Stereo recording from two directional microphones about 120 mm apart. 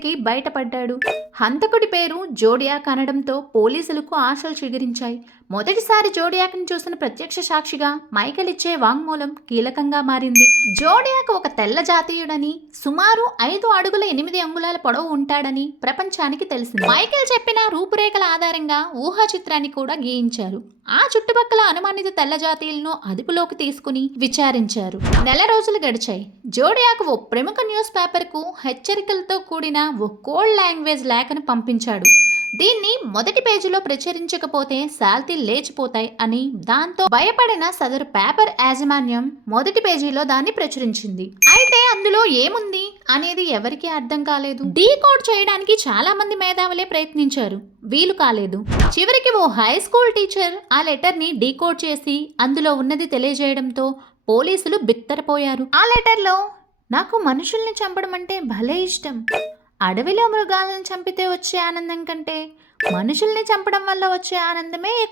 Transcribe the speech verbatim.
బయటపడ్డాడు. హంతకుడి పేరు జోడియాక్ అనడంతో పోలీసులకు ఆశలు చిగురించాయి. మొదటిసారి జోడియాక్ని చూసిన ప్రత్యక్ష సాక్షిగా మైకేల్ ఇచ్చే వాంగ్మూలం కీలకంగా మారింది. జోడియాక్ ఒక తెల్ల జాతీయుడని, సుమారు ఐదు అడుగుల ఎనిమిది అంగుళాల పొడవు ఉంటాడని ప్రపంచానికి తెలిసింది. మైకేల్ చెప్పిన రూపురేఖల ఆధారంగా ఊహా చిత్రాన్ని కూడా గీయించారు. ఆ చుట్టుపక్కల అనుమానిత తెల్ల జాతీయులను అదుపులోకి తీసుకుని విచారించారు. నెల రోజులు గడిచాయి. జోడియాక్ ఓ ప్రముఖ న్యూస్ పేపర్ కు హెచ్చరికలతో కూడిన ఓ కోడ్ లాంగ్వేజ్ లేఖను పంపించాడు. దీన్ని మొదటి పేజీలో ప్రచురించకపోతే శాల్తీ లేచిపోతాయి అని, దాంతో భయపడిన సదరు పేపర్ యాజమాన్యం మొదటి పేజీలో దాన్ని ప్రచురించింది. అయితే అందులో ఏముంది అనేది ఎవరికీ అర్థం కాలేదు. డీకోడ్ చేయడానికి చాలా మంది మేధావులే ప్రయత్నించారు, వీలు కాలేదు. చివరికి ఓ హై స్కూల్ టీచర్ ఆ లెటర్ ని డీకోడ్ చేసి అందులో ఉన్నది తెలియజేయడంతో పోలీసులు బిత్తరపోయారు. ఆ లెటర్ లో, నాకు మనుషుల్ని చంపడం అంటే భలే ఇష్టం. అడవిలో మృగాలను చంపితే వచ్చే ఆనందం కంటే మనుషుల్ని చంపడం వల్ల వచ్చే ఆనందమే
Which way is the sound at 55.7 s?
25° right (ahead or behind).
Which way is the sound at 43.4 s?
30° right (ahead or behind).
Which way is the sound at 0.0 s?
25° right (ahead or behind).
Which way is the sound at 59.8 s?
20° right (ahead or behind).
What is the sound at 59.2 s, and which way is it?
Speech, centre (ahead or behind).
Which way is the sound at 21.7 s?
40° right (ahead or behind).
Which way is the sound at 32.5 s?
30° right (ahead or behind).